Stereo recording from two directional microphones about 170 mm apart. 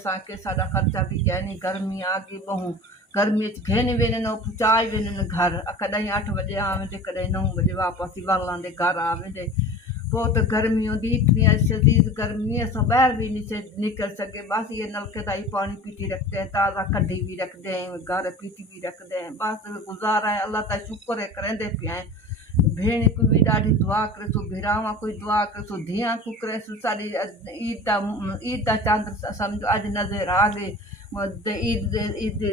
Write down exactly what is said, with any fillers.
के साडा खर्चा भी कहनी गर्मी आ गई बहु गर्मी घेने वेने न चाय वेने न घर कदई अठ बजे आवे कदई नौ बजे वापस वालांदे घर आवे बहुत गर्मी होती इतनी शदीद गर्मी है सब बाहर भी नहीं निकल सके बस ये नलके का ही पानी पीती रखते हैं ताज़ा कड्ढी भी रखते हैं घर पीती भी रखते हैं बस गुजारा है अल्लाह का शुक्र है करेंदे पिया भेण को भी ॾाढी दुआ करे सो भिरावा कोई दुआ करे सो धियां को करे सो सारी ईद ईद का चंद समझो अज नज़र आ गए ईद ईद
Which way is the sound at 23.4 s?
15° left (ahead or behind).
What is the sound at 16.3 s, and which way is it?
A man's voice, 15° left (ahead or behind).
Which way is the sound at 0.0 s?
15° left (ahead or behind).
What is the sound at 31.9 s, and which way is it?
A man's voice, 20° left (ahead or behind).